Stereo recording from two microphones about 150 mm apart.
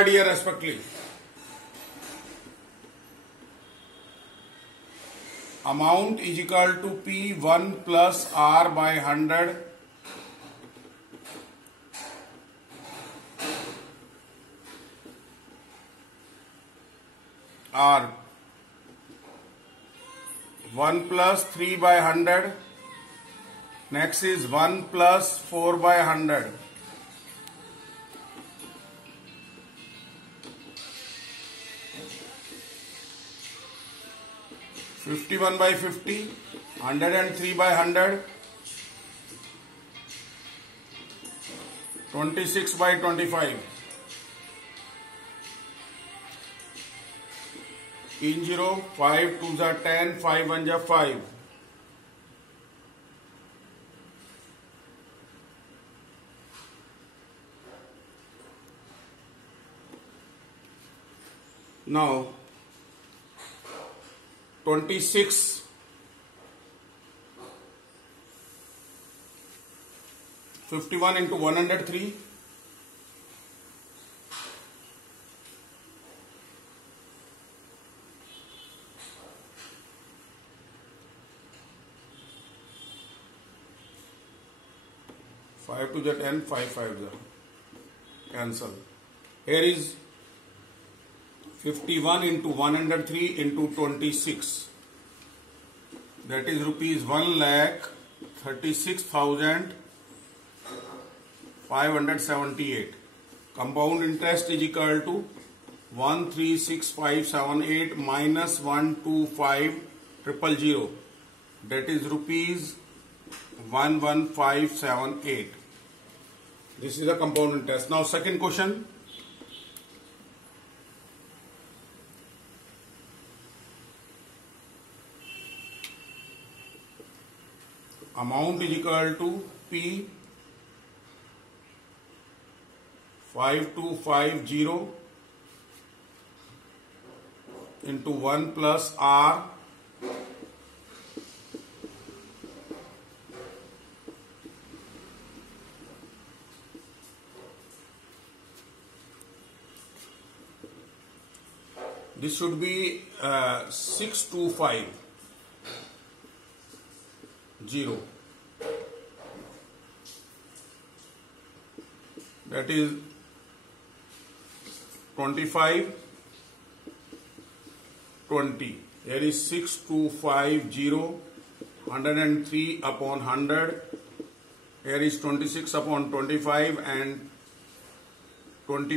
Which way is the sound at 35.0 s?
20° right (ahead or behind).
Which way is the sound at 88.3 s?
25° right (ahead or behind).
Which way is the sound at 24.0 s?
5° right (ahead or behind).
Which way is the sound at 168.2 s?
10° right (ahead or behind).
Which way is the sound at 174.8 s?
10° right (ahead or behind).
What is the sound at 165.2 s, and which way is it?
A man's voice, 15° right (ahead or behind).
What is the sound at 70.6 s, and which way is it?
Speech, 30° right (ahead or behind).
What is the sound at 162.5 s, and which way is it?
Speech, 15° right (ahead or behind).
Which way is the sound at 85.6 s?
35° right (ahead or behind).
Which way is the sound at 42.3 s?
10° right (ahead or behind).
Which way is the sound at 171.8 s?
15° right (ahead or behind).